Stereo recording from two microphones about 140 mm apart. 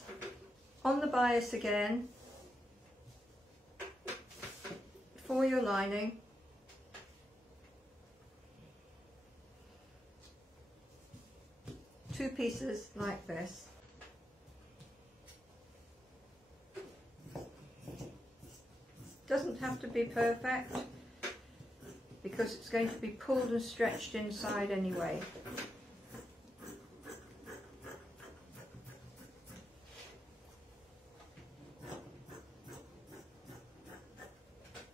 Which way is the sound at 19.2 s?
Centre (ahead or behind).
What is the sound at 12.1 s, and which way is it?
Speech, centre (ahead or behind).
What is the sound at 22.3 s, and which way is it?
Speech, centre (ahead or behind).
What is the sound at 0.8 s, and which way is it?
Speech, centre (ahead or behind).